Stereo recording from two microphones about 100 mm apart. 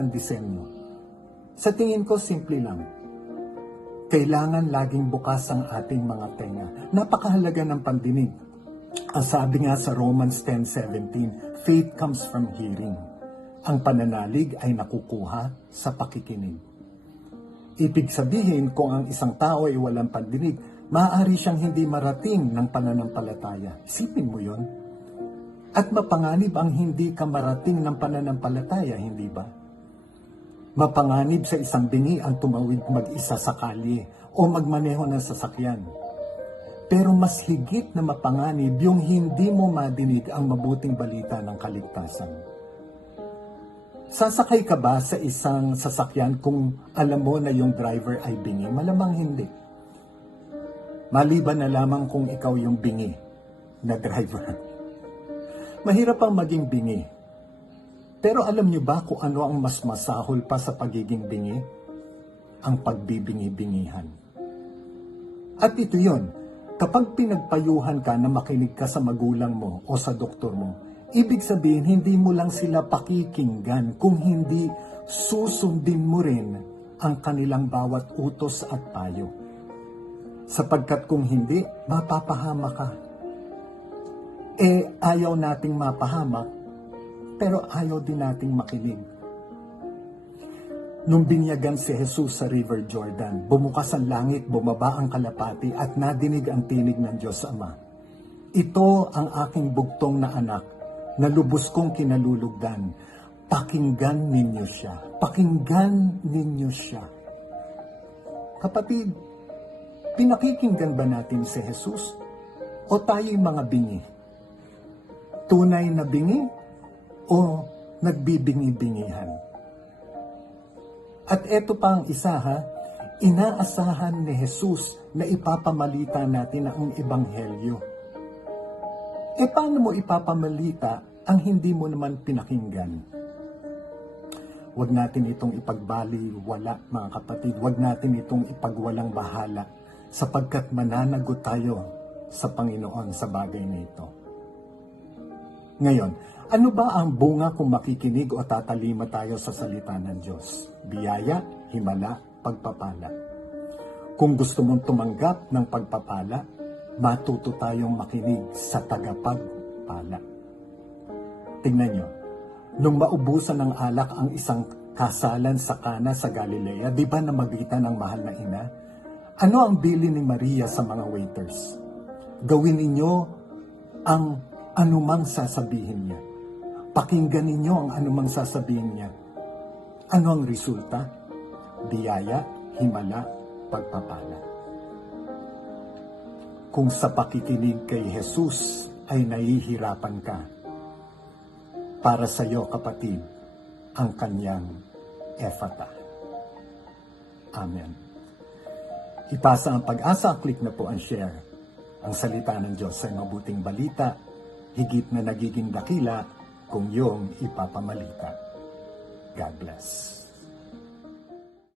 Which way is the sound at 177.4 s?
25° right (ahead or behind).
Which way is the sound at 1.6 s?
20° right (ahead or behind).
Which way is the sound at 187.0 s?
20° right (ahead or behind).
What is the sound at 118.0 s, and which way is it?
Speech, 20° right (ahead or behind).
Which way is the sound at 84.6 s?
20° right (ahead or behind).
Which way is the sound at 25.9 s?
20° right (ahead or behind).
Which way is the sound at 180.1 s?
20° right (ahead or behind).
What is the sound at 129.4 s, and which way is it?
Speech, 20° right (ahead or behind).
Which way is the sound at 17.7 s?
20° right (ahead or behind).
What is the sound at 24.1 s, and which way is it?
A man's voice, 20° right (ahead or behind).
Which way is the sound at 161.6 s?
20° right (ahead or behind).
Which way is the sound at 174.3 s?
20° right (ahead or behind).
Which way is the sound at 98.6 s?
20° right (ahead or behind).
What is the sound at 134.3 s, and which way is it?
A man's voice, 20° right (ahead or behind).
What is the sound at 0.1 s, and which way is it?
A man's voice, 20° right (ahead or behind).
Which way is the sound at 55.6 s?
20° right (ahead or behind).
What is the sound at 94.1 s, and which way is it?
A man's voice, 25° right (ahead or behind).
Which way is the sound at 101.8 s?
20° right (ahead or behind).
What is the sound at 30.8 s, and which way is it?
A man's voice, 25° right (ahead or behind).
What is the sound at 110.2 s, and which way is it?
Speech, 25° right (ahead or behind).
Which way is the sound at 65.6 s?
20° right (ahead or behind).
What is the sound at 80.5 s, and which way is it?
Speech, 25° right (ahead or behind).